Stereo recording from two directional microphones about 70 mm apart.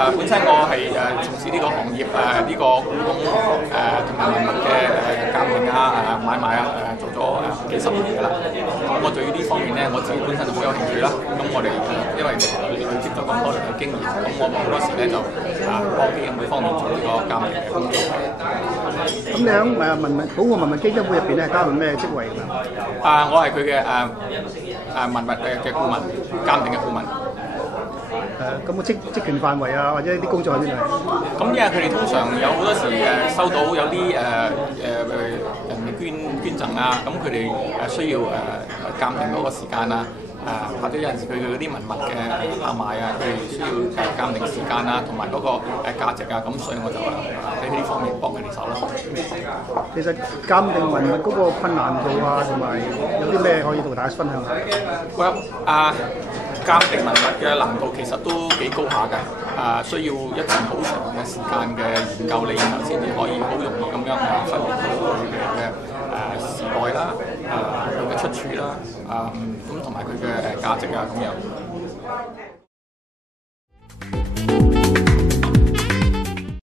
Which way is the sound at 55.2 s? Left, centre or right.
Centre.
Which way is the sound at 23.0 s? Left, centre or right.
Centre.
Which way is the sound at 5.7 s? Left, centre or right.
Centre.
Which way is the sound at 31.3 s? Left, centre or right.
Centre.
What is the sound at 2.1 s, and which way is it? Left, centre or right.
Speech, centre.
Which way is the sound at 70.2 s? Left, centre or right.
Centre.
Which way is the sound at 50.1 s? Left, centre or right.
Right.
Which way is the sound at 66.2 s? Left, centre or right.
Centre.